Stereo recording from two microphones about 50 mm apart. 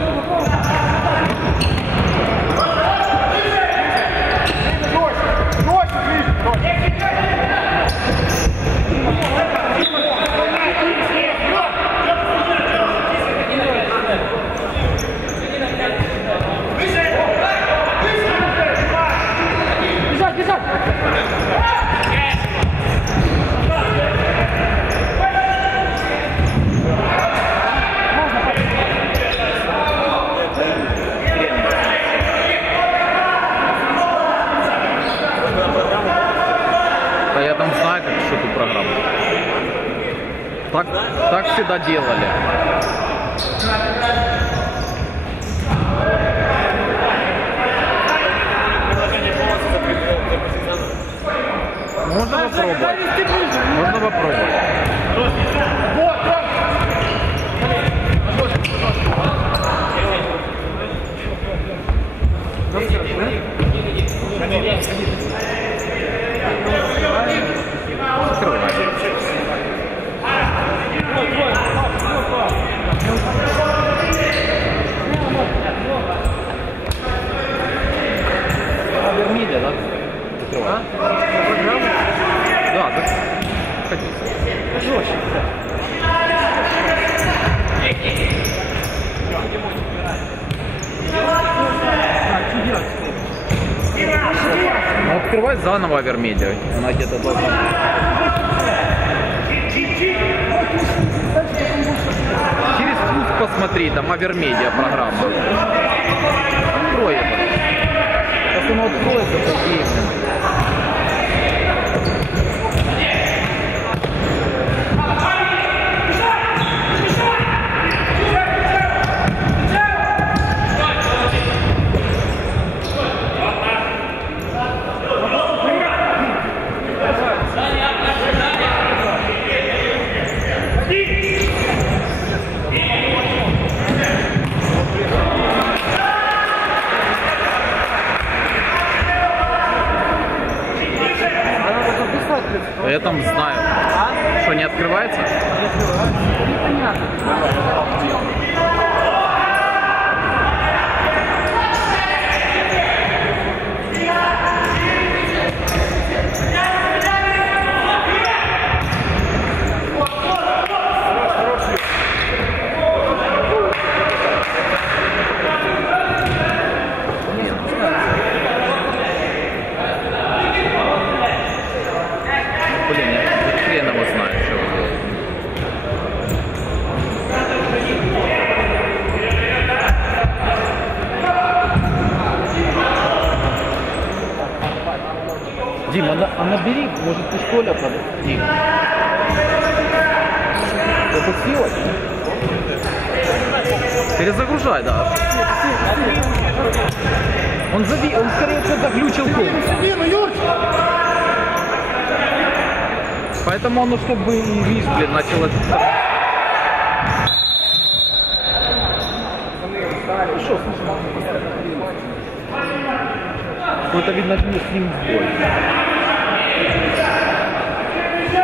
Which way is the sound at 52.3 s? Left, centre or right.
Right.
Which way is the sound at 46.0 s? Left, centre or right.
Centre.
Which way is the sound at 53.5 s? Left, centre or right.
Right.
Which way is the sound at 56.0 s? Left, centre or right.
Right.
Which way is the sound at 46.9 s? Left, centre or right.
Left.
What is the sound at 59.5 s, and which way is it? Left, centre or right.
Basketball bounce, left.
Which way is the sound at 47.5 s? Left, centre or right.
Left.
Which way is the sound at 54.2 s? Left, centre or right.
Right.